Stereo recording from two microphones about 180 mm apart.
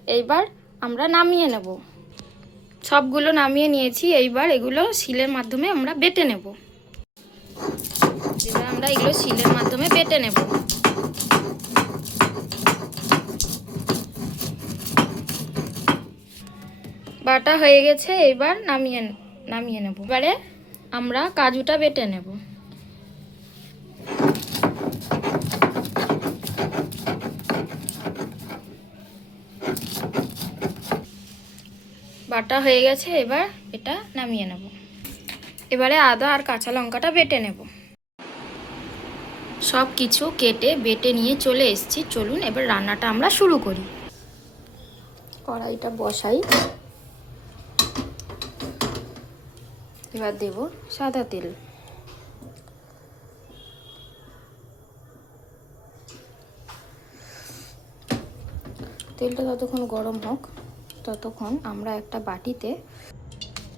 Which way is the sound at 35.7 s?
5° left (ahead or behind).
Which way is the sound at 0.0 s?
10° right (ahead or behind).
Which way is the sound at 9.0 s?
5° left (ahead or behind).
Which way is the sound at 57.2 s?
15° left (ahead or behind).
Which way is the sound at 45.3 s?
20° left (ahead or behind).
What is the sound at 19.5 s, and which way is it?
A woman's voice, 15° left (ahead or behind).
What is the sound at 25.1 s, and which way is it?
Wood, 20° left (ahead or behind).